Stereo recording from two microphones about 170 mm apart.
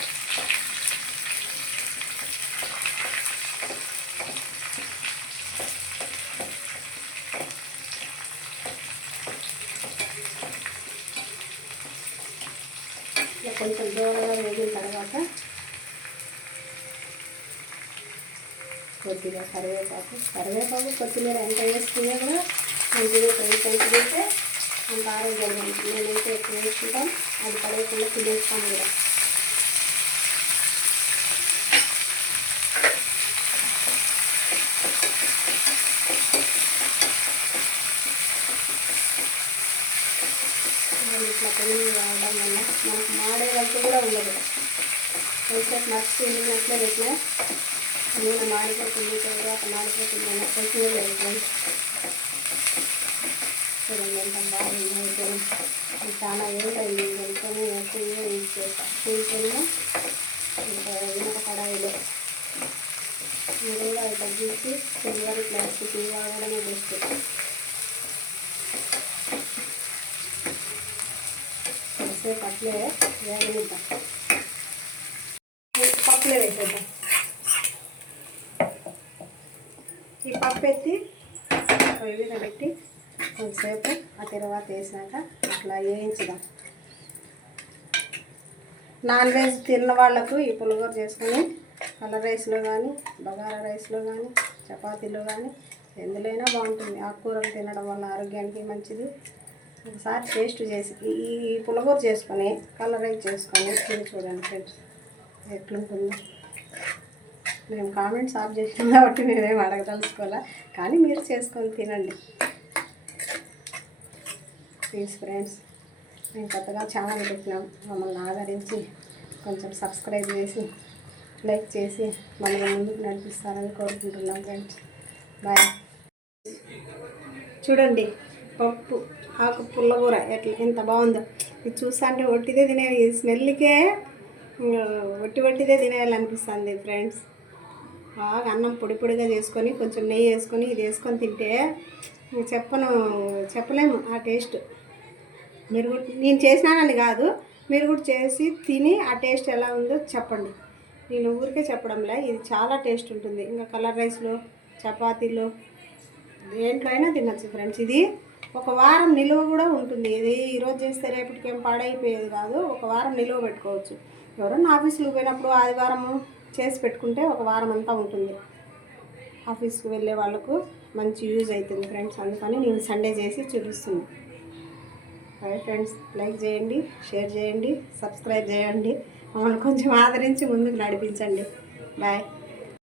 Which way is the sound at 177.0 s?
40° right (ahead or behind).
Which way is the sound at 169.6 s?
35° right (ahead or behind).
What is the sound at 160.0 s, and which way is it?
A woman's voice, 40° right (ahead or behind).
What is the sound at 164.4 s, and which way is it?
A woman's voice, 35° right (ahead or behind).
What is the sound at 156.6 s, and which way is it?
A woman's voice, 40° right (ahead or behind).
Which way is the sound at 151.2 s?
40° right (ahead or behind).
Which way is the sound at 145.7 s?
40° right (ahead or behind).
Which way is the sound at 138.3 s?
40° right (ahead or behind).